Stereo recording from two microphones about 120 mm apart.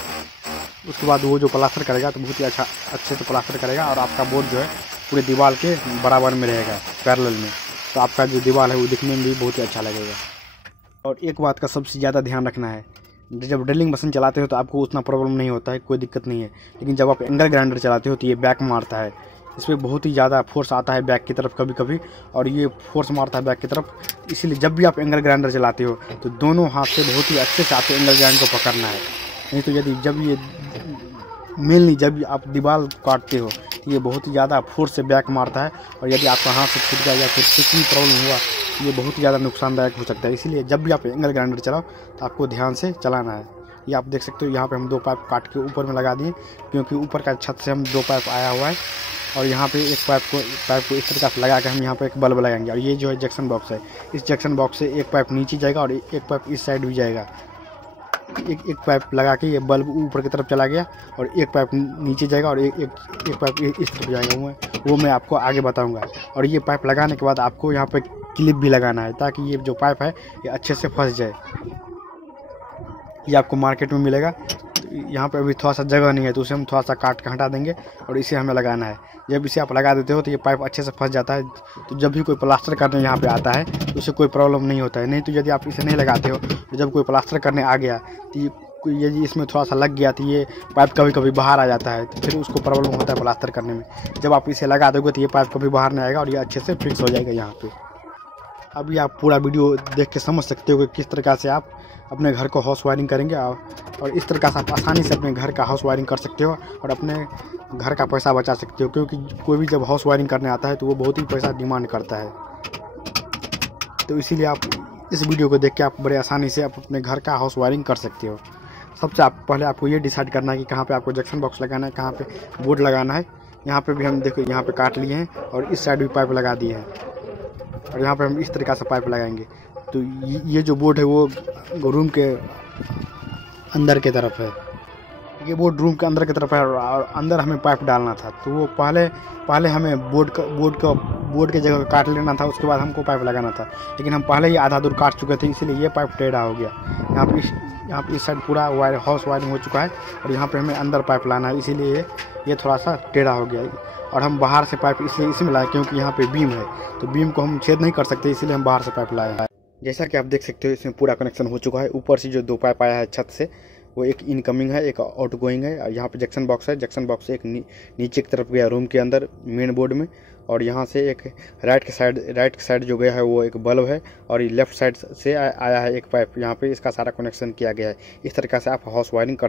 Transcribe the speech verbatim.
उसके बाद वो जो प्लास्टर करेगा तो बहुत ही अच्छा अच्छे से प्लास्टर करेगा और आपका बोर्ड जो है पूरे दीवार के बराबर में रहेगा पैरेलल में, तो आपका जो दीवार है वो दिखने में भी बहुत ही अच्छा लगेगा। और एक बात का सबसे ज़्यादा ध्यान रखना है, जब ड्रिलिंग मशीन चलाते हो तो आपको उतना प्रॉब्लम नहीं होता है, कोई दिक्कत नहीं है, लेकिन जब आप एंगल ग्राइंडर चलाते हो तो ये बैक मारता है, इस पर बहुत ही ज़्यादा फोर्स आता है बैक की तरफ कभी कभी, और ये फोर्स मारता है बैक की तरफ। इसीलिए जब भी आप एंगल ग्राइंडर चलाते हो तो दोनों हाथ से बहुत ही अच्छे से आपको एंगल ग्राइंडर को पकड़ना है, नहीं तो यदि जब ये मेनली जब आप दीवार काटते हो तो ये बहुत ही ज़्यादा फोर्स से बैक मारता है, और यदि आपका हाथ से छूट गया या फिर कुछ भी प्रॉब्लम हुआ तो ये बहुत ही ज़्यादा नुकसानदायक हो सकता है। इसीलिए जब भी आप एंगल ग्राइंडर चलाओ तो आपको ध्यान से चलाना है। ये आप देख सकते हो यहाँ पे हम दो पाइप काट के ऊपर में लगा दिए, क्योंकि ऊपर का छत से हम दो पाइप आया हुआ है, और यहाँ पे एक पाइप को पाइप को इस तरीके से लगा के हम यहाँ पे एक बल्ब लगाएंगे। और ये जो है जंक्शन बॉक्स है, इस जंक्शन बॉक्स से एक पाइप नीचे जाएगा और एक पाइप इस साइड भी जाएगा। एक एक पाइप लगा के ये बल्ब ऊपर की तरफ चला गया और एक पाइप नीचे जाएगा और एक एक एक पाइप इस तरफ जाएगा, वो वो मैं आपको आगे बताऊँगा। और ये पाइप लगाने के बाद आपको यहाँ पर क्लिप भी लगाना है, ताकि ये जो पाइप है ये अच्छे से फंस जाए। ये आपको मार्केट में मिलेगा। यहाँ पे अभी थोड़ा सा जगह नहीं है तो उसे हम थोड़ा सा काट के हटा देंगे और इसे हमें लगाना है। जब इसे आप लगा देते हो तो ये पाइप अच्छे से फंस जाता है, तो जब भी कोई प्लास्टर करने यहाँ पे आता है तो उसे कोई प्रॉब्लम नहीं होता है। नहीं तो यदि आप इसे नहीं लगाते हो तो जब कोई प्लास्टर करने आ गया तो यदि इसमें थोड़ा सा लग गया तो ये पाइप कभी कभी बाहर आ जाता है, तो फिर उसको प्रॉब्लम होता है प्लास्टर करने में। जब आप इसे लगा दोगे तो ये पाइप कभी बाहर नहीं आएगा और ये अच्छे से फिक्स हो जाएगा यहाँ पर। अभी आप पूरा वीडियो देख के समझ सकते हो कि किस तरह से आप अपने घर को हाउस वायरिंग करेंगे, और इस तरह से आप आसानी से अपने घर का हाउस वायरिंग कर सकते हो और अपने घर का पैसा बचा सकते हो। क्योंकि कोई भी जब हाउस वायरिंग करने आता है तो वो बहुत ही पैसा डिमांड करता है, तो इसीलिए आप इस वीडियो को देख के आप बड़े आसानी से आप अपने घर का हाउस वायरिंग कर सकते हो। सबसे आप पहले आपको ये डिसाइड करना है कि कहाँ पर आपको जंक्शन बॉक्स लगाना है, कहाँ पर बोर्ड लगाना है। यहाँ पर भी हम देखो यहाँ पर काट लिए हैं और इस साइड भी पाइप लगा दिए हैं, और यहाँ पर हम इस तरीक़े से पाइप लगाएंगे। तो ये जो बोर्ड है वो रूम के अंदर की तरफ है, ये बोर्ड रूम के अंदर की तरफ है और अंदर हमें पाइप डालना था। तो वो पहले पहले हमें बोर्ड का बोर्ड का बोर्ड की जगह काट लेना था, उसके बाद हमको पाइप लगाना था, लेकिन हम पहले ही आधा दूर काट चुके थे, इसीलिए ये पाइप टेढ़ा हो गया। यहाँ पर यहाँ पर इस साइड पूरा वायर हाउस वायरिंग हो चुका है और यहाँ पर हमें अंदर पाइप लाना है, इसीलिए ये ये थोड़ा सा टेढ़ा हो गया। और हम बाहर से पाइप इसलिए इसमें लाए क्योंकि यहाँ पे बीम है, तो बीम को हम छेद नहीं कर सकते, इसीलिए हम बाहर से पाइप लाए हैं। जैसा कि आप देख सकते हो इसमें पूरा कनेक्शन हो चुका है। ऊपर से जो दो पाइप आया है छत से वो एक इनकमिंग है, एक आउट गोइंग है, और यहाँ पे जंक्शन बॉक्स है। जंक्शन बॉक्स से एक नी, नीचे की तरफ गया रूम के अंदर मेन बोर्ड में, और यहाँ से एक राइट के साइड राइट के साइड जो गया है वो एक बल्ब है, और लेफ्ट साइड से आया है एक पाइप। यहाँ पे इसका सारा कनेक्शन किया गया है। इस तरीके से आप हाउस वायरिंग कर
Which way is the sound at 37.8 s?
25° left (ahead or behind).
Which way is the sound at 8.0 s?
25° left (ahead or behind).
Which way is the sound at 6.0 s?
25° left (ahead or behind).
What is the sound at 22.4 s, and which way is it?
A man's voice, 15° left (ahead or behind).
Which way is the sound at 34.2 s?
20° left (ahead or behind).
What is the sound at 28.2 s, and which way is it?
Speech, 25° left (ahead or behind).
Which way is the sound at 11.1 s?
25° left (ahead or behind).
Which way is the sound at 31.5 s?
25° left (ahead or behind).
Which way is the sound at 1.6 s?
15° left (ahead or behind).